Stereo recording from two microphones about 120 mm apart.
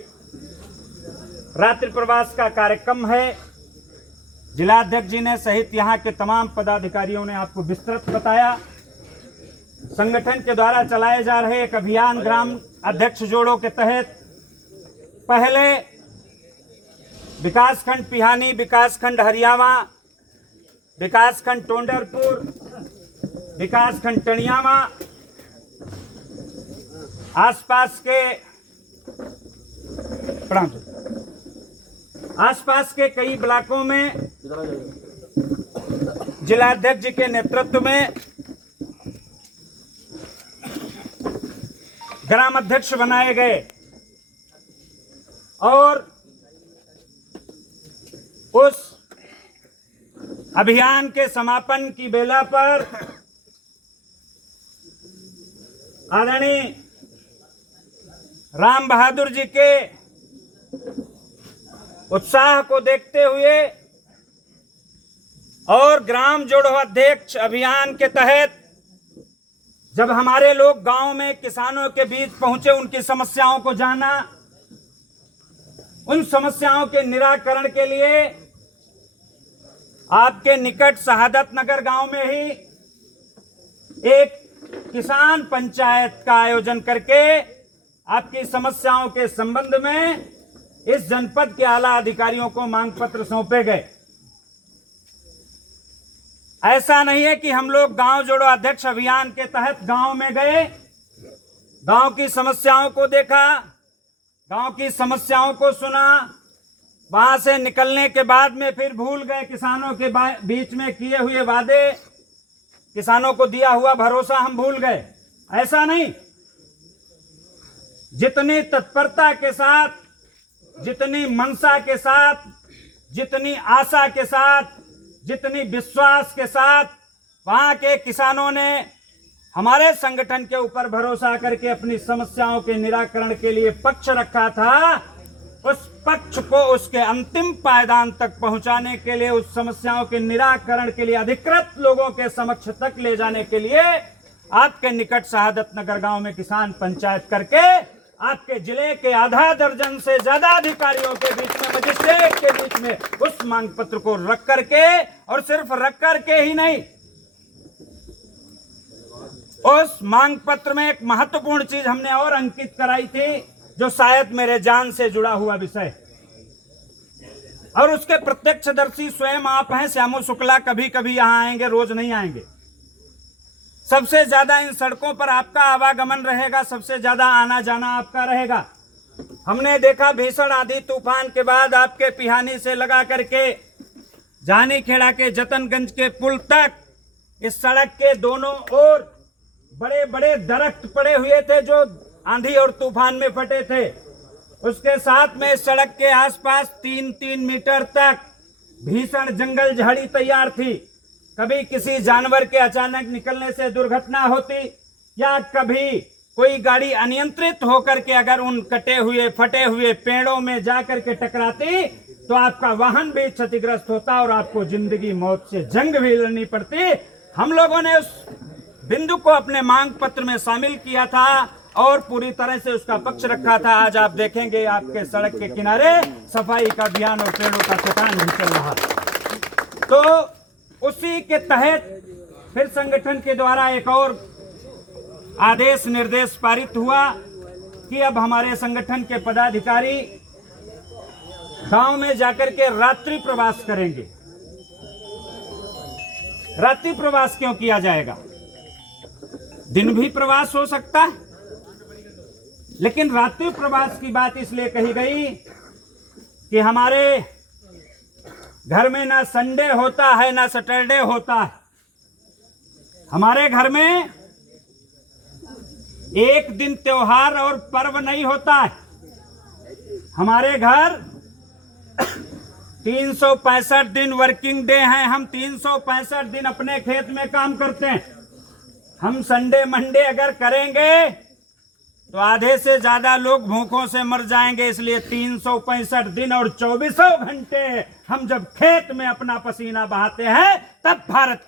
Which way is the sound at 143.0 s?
40° left (ahead or behind).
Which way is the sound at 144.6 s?
30° left (ahead or behind).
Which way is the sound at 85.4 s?
25° left (ahead or behind).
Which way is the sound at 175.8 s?
20° left (ahead or behind).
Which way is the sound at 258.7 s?
30° left (ahead or behind).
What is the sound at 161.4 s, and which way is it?
Speech, 35° left (ahead or behind).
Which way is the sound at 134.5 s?
35° left (ahead or behind).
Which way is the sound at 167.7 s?
30° left (ahead or behind).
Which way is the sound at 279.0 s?
30° left (ahead or behind).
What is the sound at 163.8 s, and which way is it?
Speech, 25° left (ahead or behind).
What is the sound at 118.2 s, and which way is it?
A man's voice, 35° left (ahead or behind).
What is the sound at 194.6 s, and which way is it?
A man's voice, 35° left (ahead or behind).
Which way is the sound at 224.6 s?
25° left (ahead or behind).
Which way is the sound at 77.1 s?
40° left (ahead or behind).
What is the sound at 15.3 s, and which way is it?
Speech, 30° left (ahead or behind).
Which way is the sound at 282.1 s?
30° left (ahead or behind).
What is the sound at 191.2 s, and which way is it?
A man's voice, 30° left (ahead or behind).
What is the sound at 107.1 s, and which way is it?
A man's voice, 25° left (ahead or behind).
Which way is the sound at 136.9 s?
45° left (ahead or behind).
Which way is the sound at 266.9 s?
55° left (ahead or behind).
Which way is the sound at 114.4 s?
35° left (ahead or behind).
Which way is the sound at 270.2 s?
35° left (ahead or behind).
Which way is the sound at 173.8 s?
30° left (ahead or behind).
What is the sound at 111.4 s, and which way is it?
Speech, 35° left (ahead or behind).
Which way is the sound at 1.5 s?
15° left (ahead or behind).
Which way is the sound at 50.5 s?
30° left (ahead or behind).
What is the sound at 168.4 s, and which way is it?
Speech, 50° left (ahead or behind).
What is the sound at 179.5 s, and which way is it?
A man's voice, 35° left (ahead or behind).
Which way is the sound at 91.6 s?
35° left (ahead or behind).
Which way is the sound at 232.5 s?
25° left (ahead or behind).